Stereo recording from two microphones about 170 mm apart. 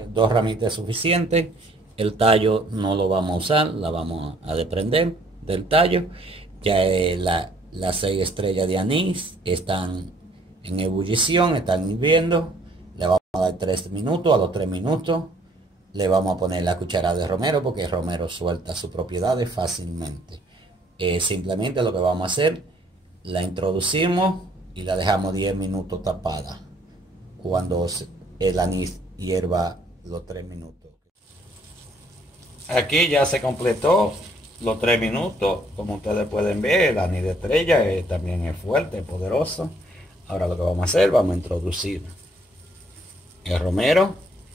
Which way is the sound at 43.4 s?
Centre (ahead or behind).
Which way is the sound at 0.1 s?
25° right (ahead or behind).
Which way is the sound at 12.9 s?
25° right (ahead or behind).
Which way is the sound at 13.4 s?
25° right (ahead or behind).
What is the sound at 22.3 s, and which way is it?
Speech, 30° right (ahead or behind).